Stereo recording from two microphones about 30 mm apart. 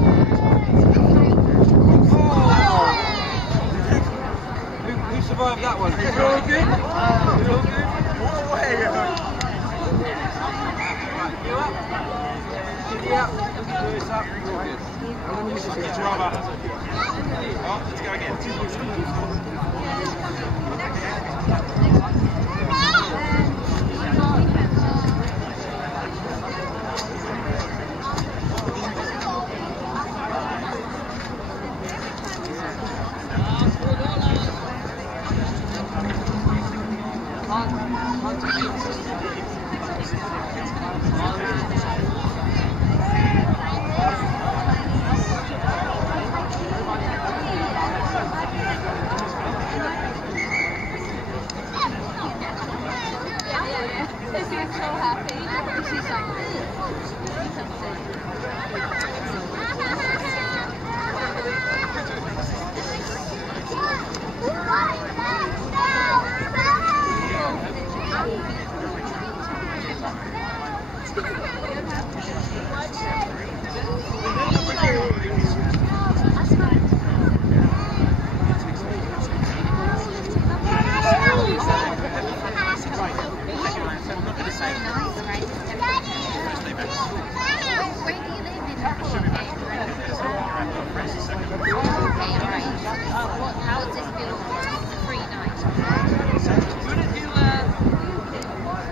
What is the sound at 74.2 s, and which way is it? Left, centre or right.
Children playing, centre.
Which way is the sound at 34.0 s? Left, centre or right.
Centre.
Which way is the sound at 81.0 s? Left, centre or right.
Centre.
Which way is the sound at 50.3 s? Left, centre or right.
Centre.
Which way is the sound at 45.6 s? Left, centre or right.
Centre.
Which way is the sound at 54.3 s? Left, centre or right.
Centre.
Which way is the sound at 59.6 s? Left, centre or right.
Centre.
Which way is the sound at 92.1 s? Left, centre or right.
Centre.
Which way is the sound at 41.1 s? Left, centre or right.
Centre.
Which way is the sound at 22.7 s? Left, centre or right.
Centre.